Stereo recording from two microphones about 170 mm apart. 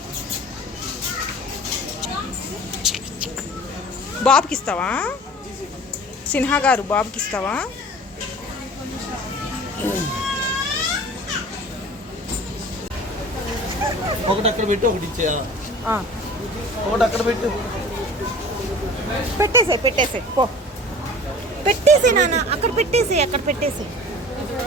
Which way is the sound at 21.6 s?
45° right (ahead or behind).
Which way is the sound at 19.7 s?
30° right (ahead or behind).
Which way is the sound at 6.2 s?
10° left (ahead or behind).